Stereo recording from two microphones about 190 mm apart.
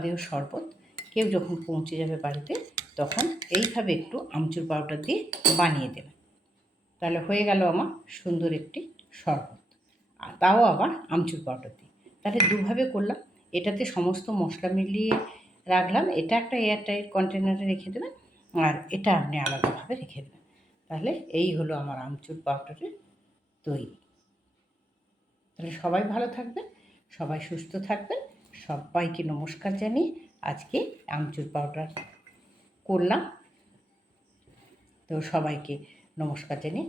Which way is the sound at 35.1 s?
Centre (ahead or behind).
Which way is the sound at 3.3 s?
20° right (ahead or behind).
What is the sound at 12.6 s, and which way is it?
A woman's voice, centre (ahead or behind).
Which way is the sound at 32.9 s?
5° left (ahead or behind).